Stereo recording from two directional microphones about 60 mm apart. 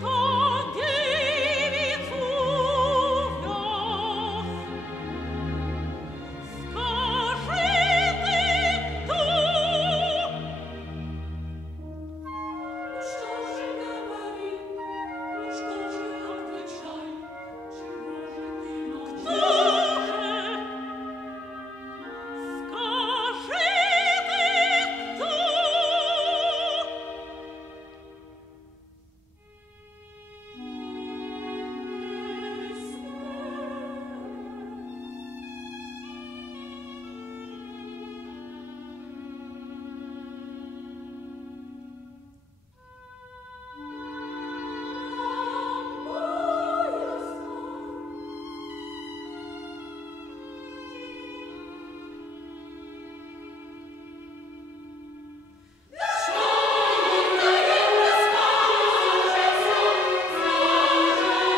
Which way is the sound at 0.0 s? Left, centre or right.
Centre.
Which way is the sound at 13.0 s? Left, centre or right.
Centre.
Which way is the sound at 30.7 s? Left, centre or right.
Right.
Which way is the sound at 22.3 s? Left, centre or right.
Centre.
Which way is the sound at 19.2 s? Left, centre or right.
Centre.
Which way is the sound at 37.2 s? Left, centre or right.
Right.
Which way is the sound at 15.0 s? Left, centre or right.
Centre.